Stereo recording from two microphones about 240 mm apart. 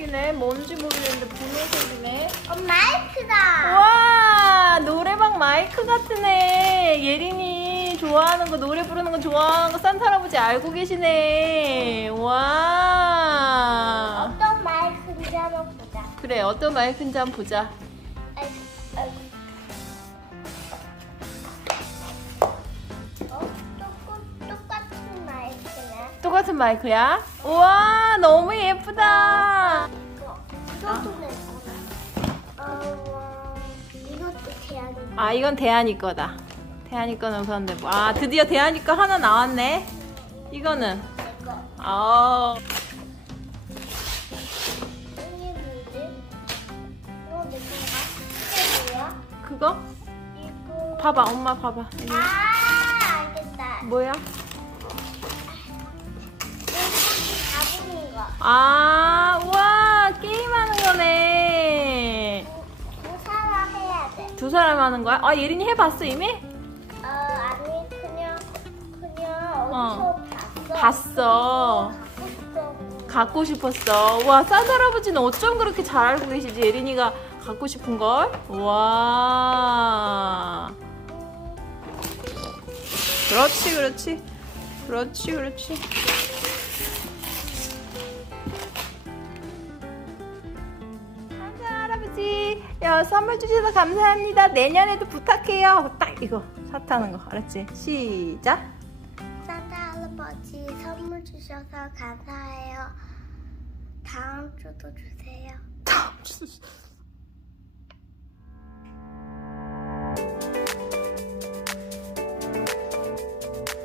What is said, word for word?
이네 뭔지 모르겠는데 분홍색이네. 어, 마이크다. 와, 노래방 마이크 같으네. 예린이 좋아하는 거, 노래 부르는 거 좋아하는 거 산타 할아버지 알고 계시네. 와. 어떤 마이크인지 한번 보자. 그래, 어떤 마이크인지 한번 보자. 아이고, 아이고. 어? 똑, 똑같은 마이크네. 똑같은 마이크야? 우와, 너무 예쁘다. 이것도 내 거다. 어, 이것도 대안이. 아, 이건 대안이 거다. 대안이 거는 그런데 뭐. 아, 드디어 대안이 거 하나 나왔네. 이거는. 내 거. 아. 이게 뭐지? 이거 내 건가? 이게 뭐야? 그거? 이거. 봐봐, 엄마 봐봐. 이거. 아, 알겠다. 뭐야? 아, 우와, 게임하는 거네. 두 사람 해야 돼. 두 사람 하는 거야? 아, 예린이 해봤어 이미? 어, 아니, 그냥 그냥 어디서 어. 봤어. 봤어. 갖고 싶었어. 와, 산타 할아버지는 어쩜 그렇게 잘 알고 계시지? 예린이가 갖고 싶은 걸? 와. 그렇지, 그렇지, 그렇지, 그렇지. 야, 선물 주셔서 감사합니다. 내년에도 부탁해요 하고 딱 이거 사타는 거 알았지? 시작. 산타 할아버지 선물 주셔서 감사해요. 다음 주도 주세요. 다음 주.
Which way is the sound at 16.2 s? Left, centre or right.
Centre.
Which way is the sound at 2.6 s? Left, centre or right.
Centre.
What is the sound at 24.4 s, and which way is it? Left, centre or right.
Music, centre.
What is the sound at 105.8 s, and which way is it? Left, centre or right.
Sneeze, centre.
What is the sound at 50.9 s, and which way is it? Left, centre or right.
A woman's voice, centre.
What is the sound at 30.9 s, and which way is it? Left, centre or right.
Speech, centre.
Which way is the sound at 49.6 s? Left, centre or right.
Centre.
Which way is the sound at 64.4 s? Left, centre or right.
Centre.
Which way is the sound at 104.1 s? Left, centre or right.
Centre.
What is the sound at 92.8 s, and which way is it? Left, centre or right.
A woman's voice, centre.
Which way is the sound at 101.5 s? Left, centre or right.
Centre.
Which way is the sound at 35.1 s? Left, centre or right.
Centre.